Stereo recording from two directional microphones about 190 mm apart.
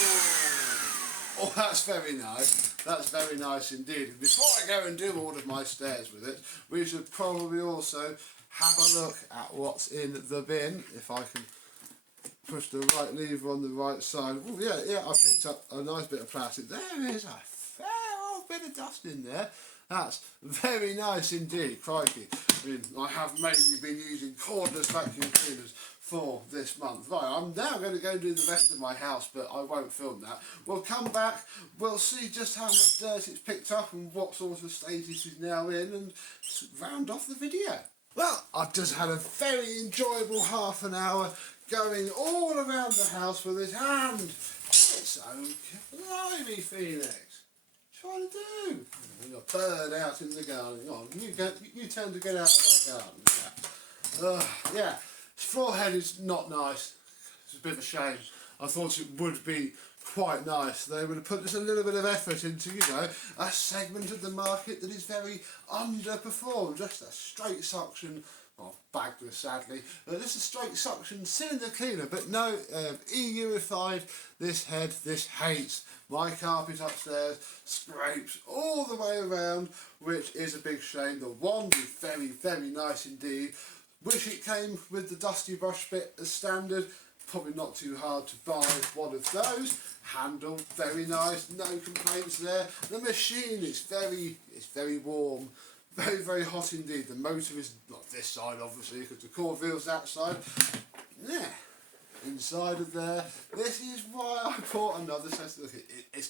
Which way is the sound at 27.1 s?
Centre (ahead or behind).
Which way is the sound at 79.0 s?
15° left (ahead or behind).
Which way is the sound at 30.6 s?
5° left (ahead or behind).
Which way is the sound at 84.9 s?
15° left (ahead or behind).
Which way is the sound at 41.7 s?
Centre (ahead or behind).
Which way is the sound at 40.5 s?
20° left (ahead or behind).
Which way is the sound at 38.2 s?
20° left (ahead or behind).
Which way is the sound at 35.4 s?
10° left (ahead or behind).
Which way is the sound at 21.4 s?
10° left (ahead or behind).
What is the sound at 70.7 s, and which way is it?
Speech, 15° left (ahead or behind).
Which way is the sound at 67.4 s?
15° left (ahead or behind).